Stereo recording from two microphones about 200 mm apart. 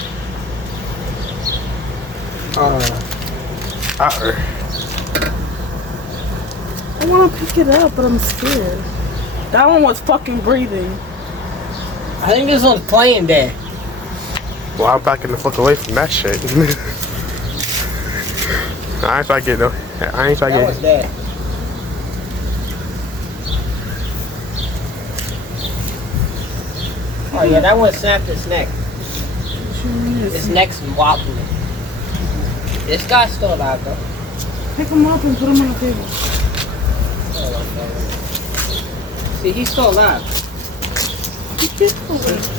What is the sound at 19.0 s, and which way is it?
Speech, 5° right (ahead or behind).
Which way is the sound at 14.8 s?
10° right (ahead or behind).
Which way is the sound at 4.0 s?
5° right (ahead or behind).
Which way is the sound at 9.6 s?
65° right (ahead or behind).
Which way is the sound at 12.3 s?
30° right (ahead or behind).